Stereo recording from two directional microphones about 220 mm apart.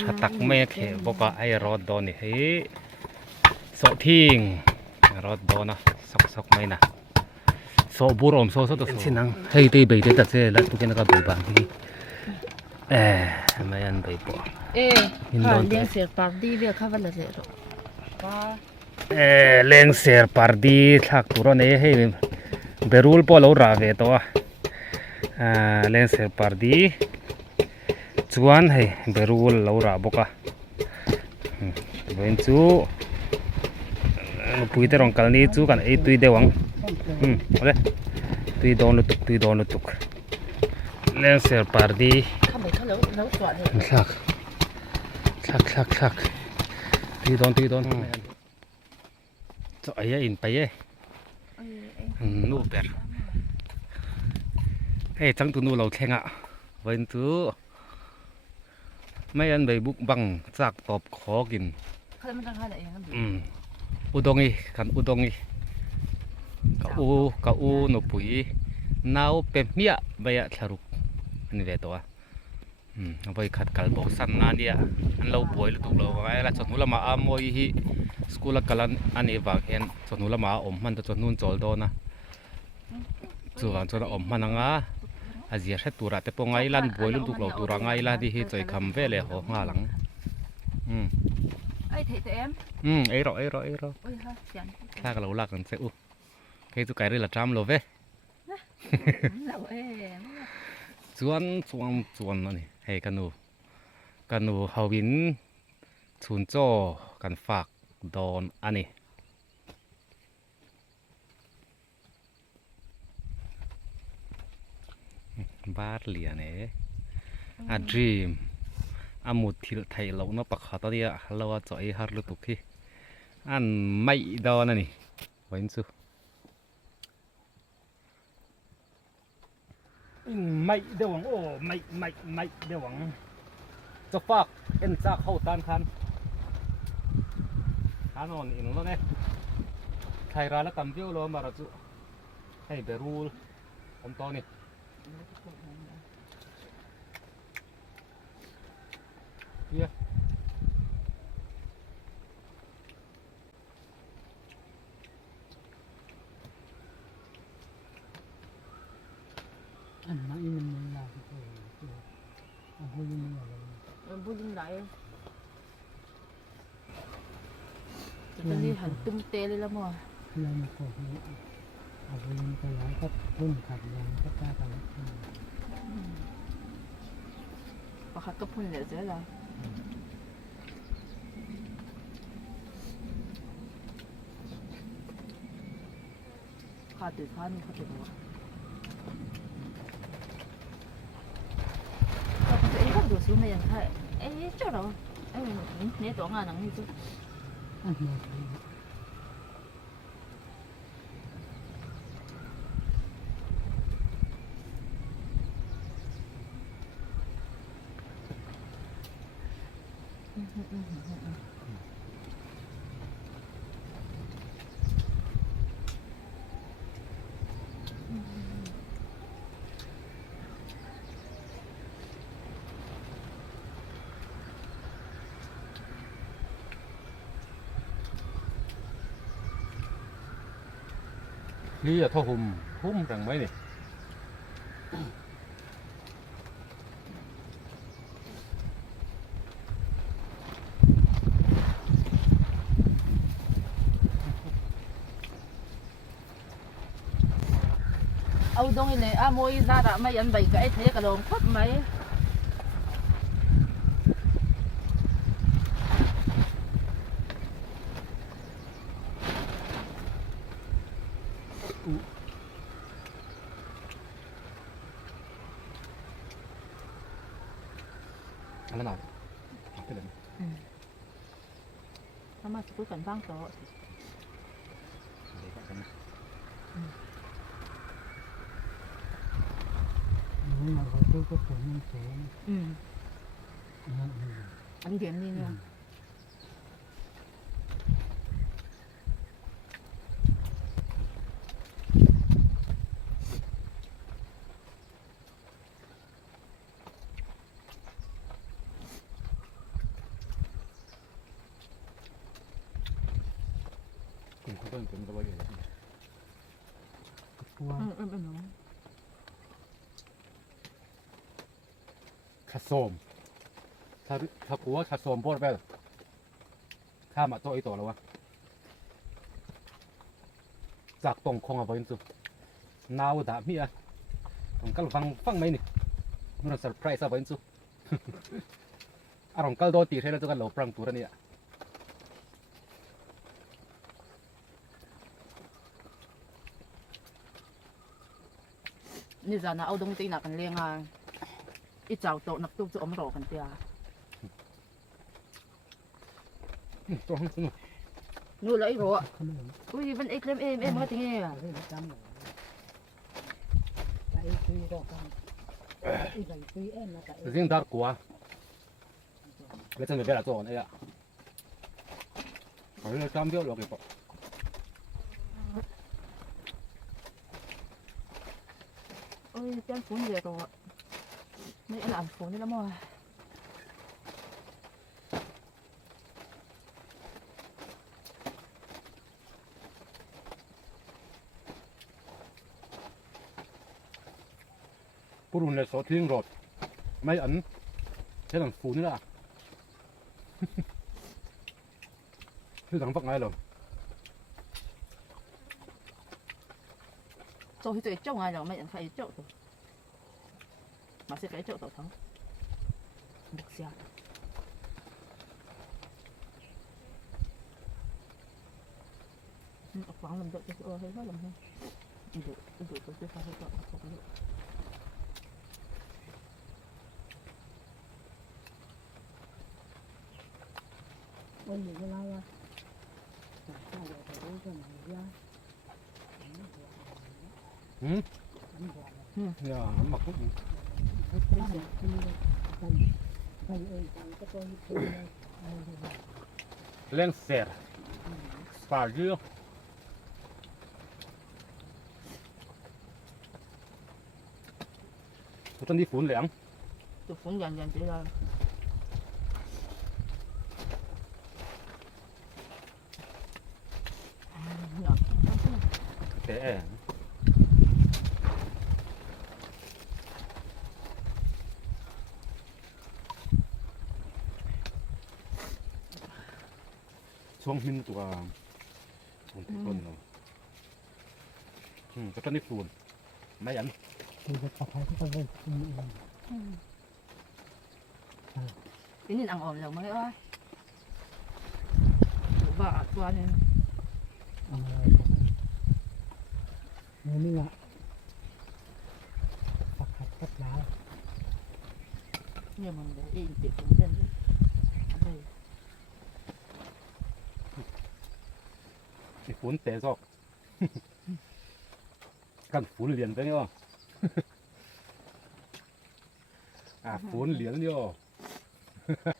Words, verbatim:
ตักไม่เขะบอกว่าไอรอดดอนนี่เฮ้โซทิ้งรอดดอนนะซอกซอกไม่นะโซบูรอมโซโซตัวสินังเฮ้ยตีใบเด็ดแต่เจ้าแล้วตุกันก็ใบบางทีเอ๊ะไม่อันใบปอเอ๊ะข้าเลี้ยงเสือปาร์ตี้เรียกข้าวันละเสือป้าเอ๊ะเลี้ยงเสือปาร์ตี้ทักตัวนี้ให้เบรูลปอลราเวตัวอ่าเลี้ยงเสือปาร์ตี้จวนให้เบรูลลราบกะเว้นจูปุยเตรองกัลนี้จูกันไอตุยเดวังอืมเอาเลยตุยโดนลุตุกตุยโดนลุตุกเล่นเสือปาร์ตี้ชักชักชักชักตุยโดนตุยโดนจะไอ้ยัยอินไปยัยนู่นเปิดเฮ้ยจังตัวนู่นเราแข่งอ่ะเว้นจูไม่อันใบบุกบังจากตอบขอกินอืมอุดงอีกันอุดงอีกะอูกะอูนปุยน้าวเป็ดเมียใบอะทารุกอันนี้เวตัวอืมเอาไปขัดกัลบอกสันนาเนี่ยอันเราป่วยแล้วถูกเราไว้แล้วจนหัวละมาอามวยฮีสกุลกัลันอันนี้บางเห็นจนหัวละมาอมมันจะจนนู่นจอลโดนะส่วนจนอมมันงาอาเจียแค่ตัวระแต่พอไงลันป่วยแล้วถูกเราตัวไงล่ะที่ใจคำเวเลยหัวงาหลังอืมไอ้เถอะอืมไอ้รอไอ้รอไอ้รอถ้าเราลักกันเสียอู้ใครตัวไก่เรื่องละจำเราเว้ยส่วนส่วนส่วนนั่นนี่ให้กันดูกันดูเฮาวินชุนโจ้กันฝากโดนอันนี้บาร์เลียเนี่ยอะดรีมอามุดที่ไทยเราเนาะปักขาตอนนี้เราจะไอ้ฮาร์ลุตุกี้อันไม่โดนนั่นนี่ไว้สู้ไม่เดี๋ยวหวังโอ้ไม่ไม่ไม่เดี๋ยวหวังจะฝากเอ็นจากเข้าตันคันฮานอนอินแล้วเนี่ยไทยร้านละตั้มเดียวเรามาละจุให้เบรูลอันตอนนี้เยอะอันนั้นมันมันลาไปตัวอันพูดยังไงอันพูดยังไงจะต้องรีหันตุ้มเตะเลยละมั้งเรามาขอให้เอาไปยังไปแล้วก็พุ่นขัดยังก็กล้ากันปะขัดก็พุ่นเหลือเสียแล้วขาดตื่นขาดนี่ขาดตื่นวะดูสูงในยังไงเอ๊ะเจ้าเราเอ๊ะเนี่ยตัวงานหนังนี่จุ๊นี่อะท่อหุ่มหุ่มจังไหมนี่เอาตรงนี้เลยอ่ะมวยซาดะไม่ยันใบก็ไอ้เทกระโดงควักไหมอะไรหน่อย Sama sebut kan bang toh. Dekat kan. Ini aku tu kau punya tu. Hmm. Ăn điểm đi nha. Cùng có bên cũng có bao giờ đấy. Wow. Ừ, ừ, ừ. Khát sôm. ถ้าถ้ากูว่าขัดโสมโพดไปหรอข้ามาโตอีตัวแล้ววะจากตรงคงอ่ะพอยินสุนาวด่ามีอ่ะผมก็ฟังฟังไหมนี่มันเซอร์ไพรส์อ่ะพอยินสุอารมณ์ก็โดนตีใช่แล้วตัวกันเหลวปรังตัวนี่อ่ะนี่จะน่าเอาดงตีหนักกันเลี้ยงอ่ะอีเจ้าโตนักตู้จะอมรอกันเตียตัวนู้นนู้นเลยรู้อ่ะอุ้ยมันเอ็กเลมเอ็มเอ็มมาที่นี่อ่ะเรื่องดักกว่าแล้วจะไม่เป็นอะไรตัวนี้อ่ะเขาเรียกจำเยอะหรอกไอ้ปะโอ้ยจำฝุ่นเยอะตัวไม่เอาหลังฝุ่นนี่แล้วมั้งผู้รุนแรงสอดทิ้งรถไม่อันใช้หลังฝุ่นนี่ละคือหลังฝักไงหรอ做佢最中啊，就乜人可以做到，嘛識可以做到頭，唔識啊。嗯，我講唔到，我係乜諗嘅？唔到，唔到，到最快去做，做唔到。我而家拉啊，就係又係嗰個唔係啊。嗯，嗯，呀，咁麥谷，靚蛇，白魚，我真啲款靚，啲款人人哋啦。誒。ช่วงหินตัวต้นต้นเนาะอืมต้นนี้ฟูนไม่ยันคือจะปลอดภัยทุกคนเลยอืมทีนี้อ่างอ่อนเราไม่ได้ว่าตัวนี้นี่ละปักขัดตัดแล้วเนี่ยมันเลยเองเปียกเป็นเส้นเลยอะไรฝุ่นเตะซอกกันฝุ่นเหรียญไปเนี่ยอ่ะฝุ่นเหรียญเนี่ย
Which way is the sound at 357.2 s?
10° right (ahead or behind).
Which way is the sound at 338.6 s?
Centre (ahead or behind).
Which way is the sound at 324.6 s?
10° right (ahead or behind).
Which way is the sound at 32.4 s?
10° left (ahead or behind).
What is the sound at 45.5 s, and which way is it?
Speech, 20° left (ahead or behind).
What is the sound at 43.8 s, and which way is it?
Speech, 50° left (ahead or behind).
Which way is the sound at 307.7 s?
Centre (ahead or behind).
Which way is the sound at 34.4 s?
10° left (ahead or behind).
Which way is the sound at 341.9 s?
5° left (ahead or behind).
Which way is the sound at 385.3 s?
10° right (ahead or behind).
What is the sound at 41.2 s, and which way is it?
Speech, 5° left (ahead or behind).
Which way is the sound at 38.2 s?
10° left (ahead or behind).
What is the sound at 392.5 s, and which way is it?
Speech, 10° right (ahead or behind).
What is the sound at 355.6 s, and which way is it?
Roaring cats, 10° right (ahead or behind).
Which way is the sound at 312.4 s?
10° right (ahead or behind).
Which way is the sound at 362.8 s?
10° right (ahead or behind).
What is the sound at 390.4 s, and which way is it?
Speech, 5° right (ahead or behind).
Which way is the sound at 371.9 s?
Centre (ahead or behind).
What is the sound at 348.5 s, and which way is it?
Speech, 5° left (ahead or behind).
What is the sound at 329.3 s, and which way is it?
Speech, 10° right (ahead or behind).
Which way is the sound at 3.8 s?
5° left (ahead or behind).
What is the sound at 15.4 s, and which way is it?
Speech, 20° left (ahead or behind).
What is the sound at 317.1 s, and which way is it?
Speech, 10° right (ahead or behind).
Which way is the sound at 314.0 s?
10° right (ahead or behind).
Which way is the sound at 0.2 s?
Centre (ahead or behind).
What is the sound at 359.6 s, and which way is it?
Speech, 10° right (ahead or behind).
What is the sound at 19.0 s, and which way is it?
Speech, 10° left (ahead or behind).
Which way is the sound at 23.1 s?
10° left (ahead or behind).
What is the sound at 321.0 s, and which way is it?
Speech, 10° right (ahead or behind).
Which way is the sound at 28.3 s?
10° left (ahead or behind).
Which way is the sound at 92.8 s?
5° left (ahead or behind).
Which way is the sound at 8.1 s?
10° left (ahead or behind).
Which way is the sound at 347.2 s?
5° right (ahead or behind).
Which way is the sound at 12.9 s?
10° left (ahead or behind).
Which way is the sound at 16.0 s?
40° left (ahead or behind).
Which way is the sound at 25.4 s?
5° left (ahead or behind).